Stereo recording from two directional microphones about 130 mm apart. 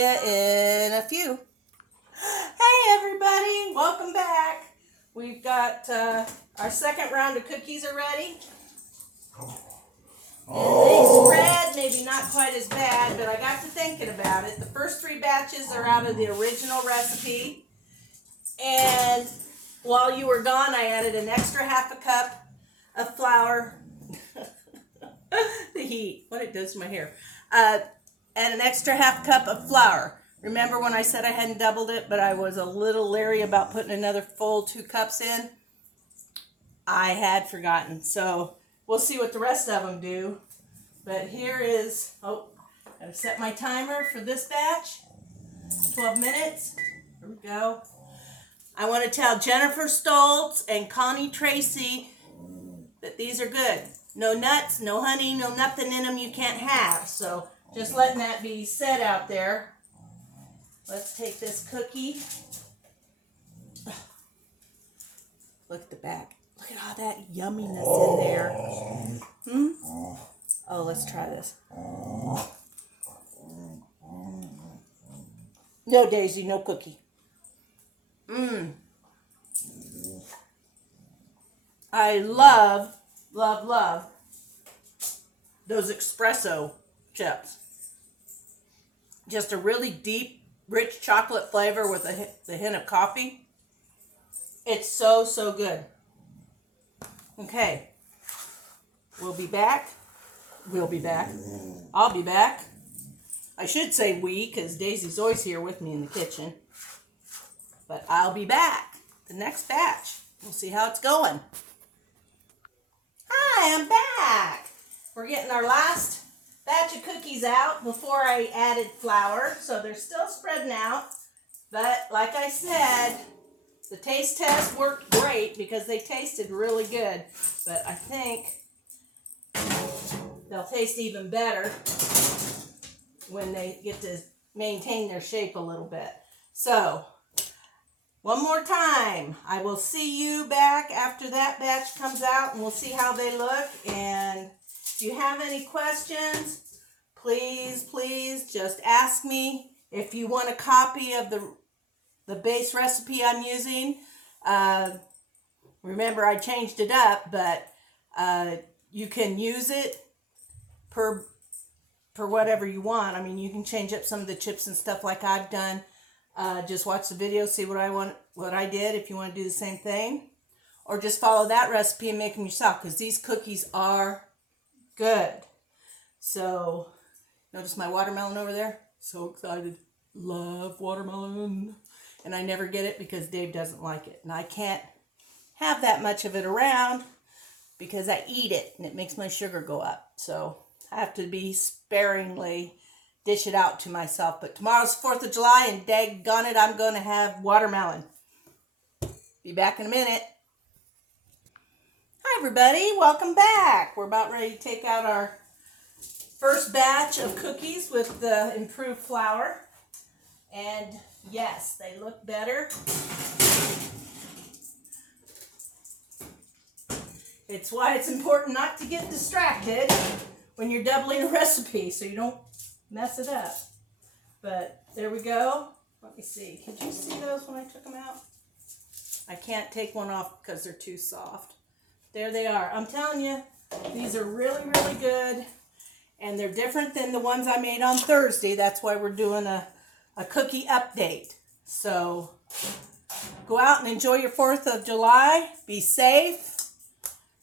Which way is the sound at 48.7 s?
15° right (ahead or behind).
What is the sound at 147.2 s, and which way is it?
Speech, 20° right (ahead or behind).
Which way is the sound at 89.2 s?
20° right (ahead or behind).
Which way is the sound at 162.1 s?
15° right (ahead or behind).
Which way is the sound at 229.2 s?
20° right (ahead or behind).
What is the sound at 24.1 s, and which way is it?
Cough, 20° right (ahead or behind).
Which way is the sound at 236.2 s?
20° right (ahead or behind).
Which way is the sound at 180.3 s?
15° right (ahead or behind).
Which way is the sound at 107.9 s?
20° right (ahead or behind).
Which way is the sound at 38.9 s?
15° right (ahead or behind).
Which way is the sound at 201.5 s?
55° left (ahead or behind).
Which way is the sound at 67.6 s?
30° right (ahead or behind).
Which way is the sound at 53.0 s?
15° right (ahead or behind).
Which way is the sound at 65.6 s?
25° right (ahead or behind).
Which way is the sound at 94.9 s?
15° right (ahead or behind).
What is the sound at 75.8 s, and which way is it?
Speech, 30° right (ahead or behind).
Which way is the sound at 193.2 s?
20° right (ahead or behind).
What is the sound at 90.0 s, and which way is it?
Speech, 20° right (ahead or behind).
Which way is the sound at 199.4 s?
25° right (ahead or behind).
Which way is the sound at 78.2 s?
25° right (ahead or behind).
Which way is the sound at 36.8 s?
20° right (ahead or behind).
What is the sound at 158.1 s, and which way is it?
Speech, 20° right (ahead or behind).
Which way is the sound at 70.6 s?
35° right (ahead or behind).